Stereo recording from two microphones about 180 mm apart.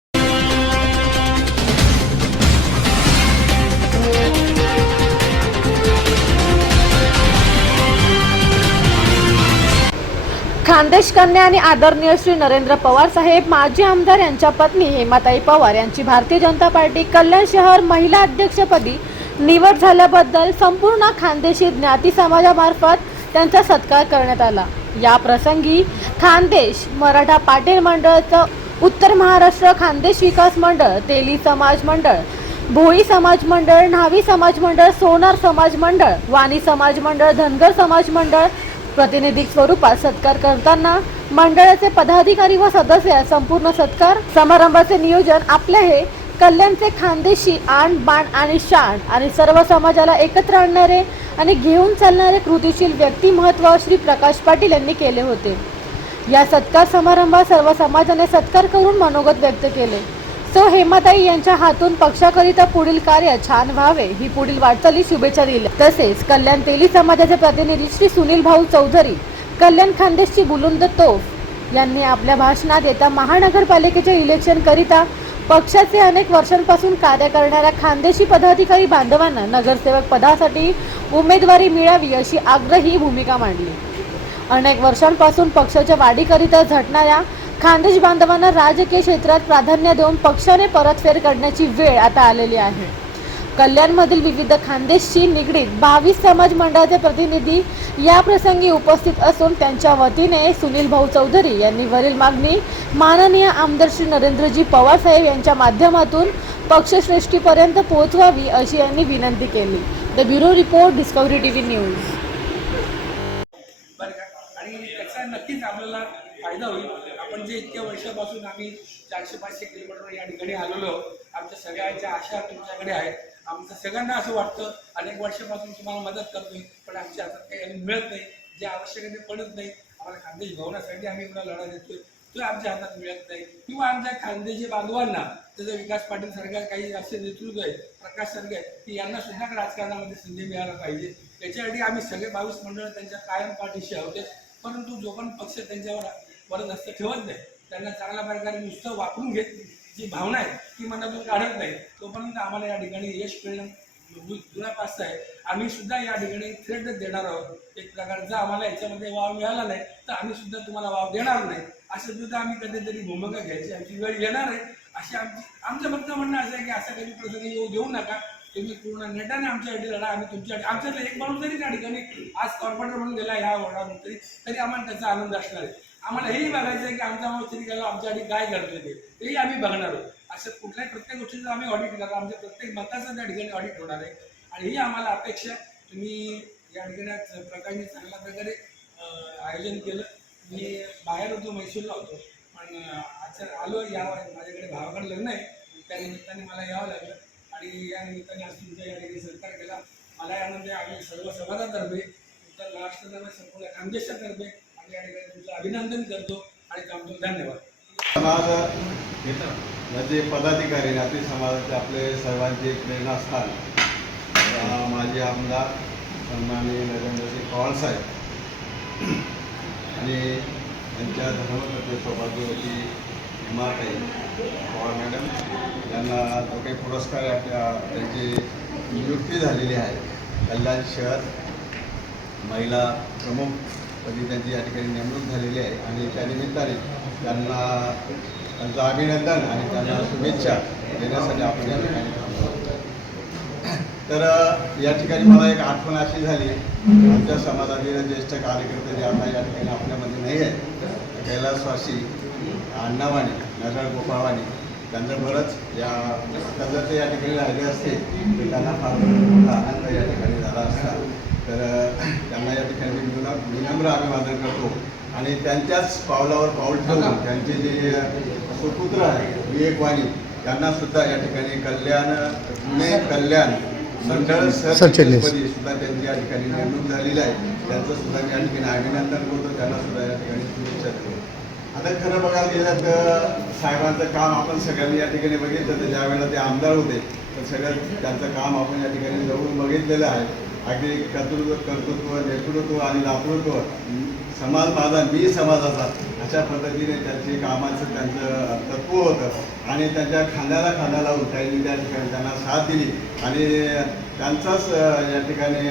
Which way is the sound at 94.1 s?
20° right (ahead or behind).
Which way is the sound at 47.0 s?
15° right (ahead or behind).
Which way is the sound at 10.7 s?
10° right (ahead or behind).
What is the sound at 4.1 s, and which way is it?
Music, centre (ahead or behind).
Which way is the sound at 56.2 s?
15° right (ahead or behind).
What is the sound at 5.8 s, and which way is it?
Music, centre (ahead or behind).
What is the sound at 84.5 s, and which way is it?
A woman's voice, 20° right (ahead or behind).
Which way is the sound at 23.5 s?
15° right (ahead or behind).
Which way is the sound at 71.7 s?
15° right (ahead or behind).